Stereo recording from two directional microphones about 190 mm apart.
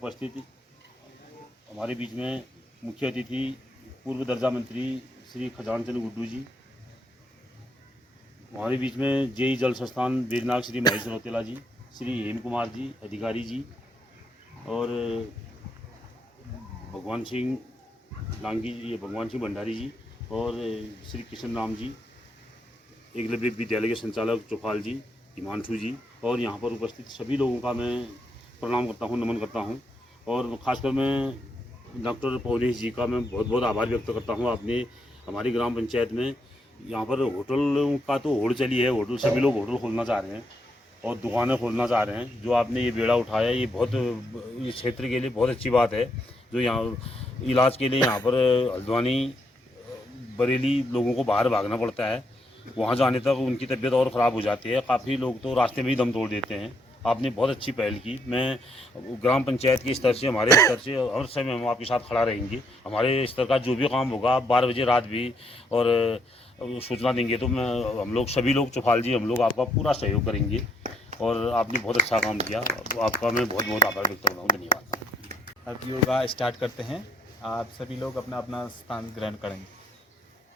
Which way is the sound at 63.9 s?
Centre (ahead or behind).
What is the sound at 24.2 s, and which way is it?
Speech, 5° right (ahead or behind).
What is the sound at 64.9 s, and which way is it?
A man's voice, 30° left (ahead or behind).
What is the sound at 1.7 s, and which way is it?
Speech, 5° right (ahead or behind).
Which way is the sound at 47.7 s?
30° left (ahead or behind).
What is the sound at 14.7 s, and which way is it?
Speech, centre (ahead or behind).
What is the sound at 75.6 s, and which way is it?
Speech, centre (ahead or behind).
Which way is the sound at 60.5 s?
15° left (ahead or behind).